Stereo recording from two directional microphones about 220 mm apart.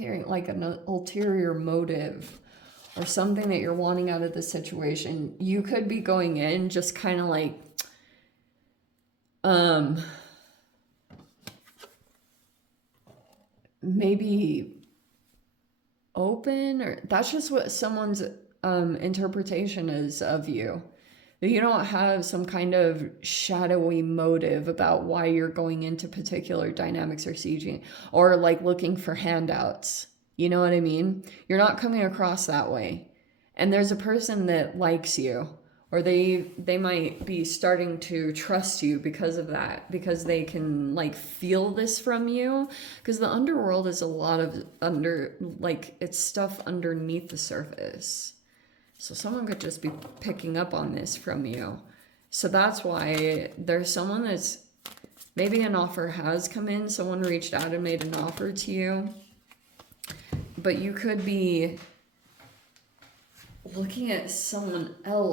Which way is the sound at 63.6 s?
40° right (ahead or behind).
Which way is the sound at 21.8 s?
55° right (ahead or behind).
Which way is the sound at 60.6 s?
50° right (ahead or behind).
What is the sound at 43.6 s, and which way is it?
Speech, 55° right (ahead or behind).